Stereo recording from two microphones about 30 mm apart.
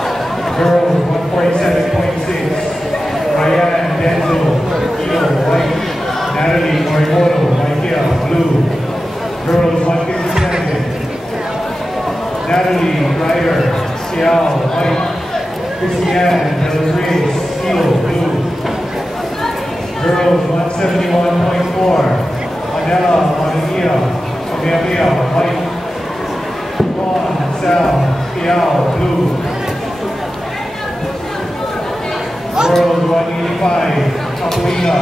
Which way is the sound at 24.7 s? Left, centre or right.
Centre.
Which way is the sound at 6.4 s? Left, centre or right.
Centre.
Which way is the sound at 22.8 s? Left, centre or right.
Left.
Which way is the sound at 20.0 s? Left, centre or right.
Centre.